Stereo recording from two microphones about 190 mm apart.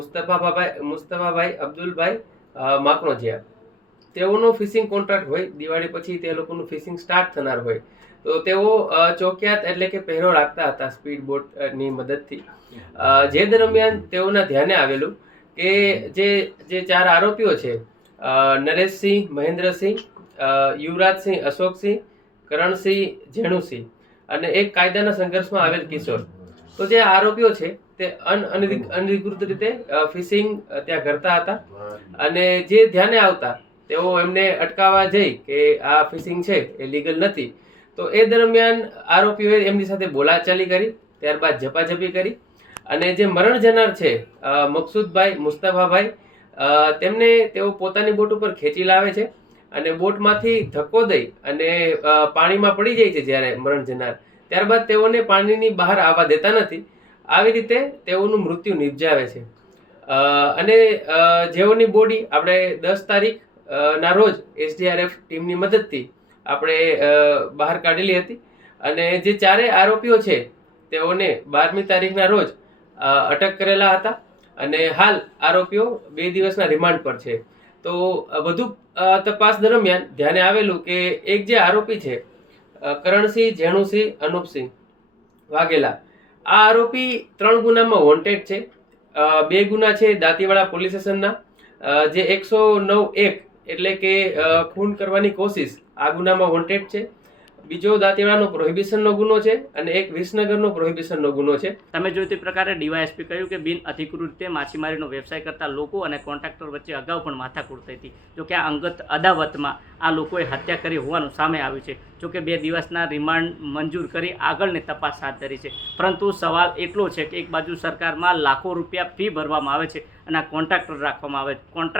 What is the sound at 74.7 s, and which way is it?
A man's voice, 5° left (ahead or behind).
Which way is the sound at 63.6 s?
5° left (ahead or behind).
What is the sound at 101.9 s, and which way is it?
Speech, 10° right (ahead or behind).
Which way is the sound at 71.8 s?
10° left (ahead or behind).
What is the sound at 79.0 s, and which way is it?
Speech, 20° right (ahead or behind).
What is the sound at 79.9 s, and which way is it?
Speech, 5° left (ahead or behind).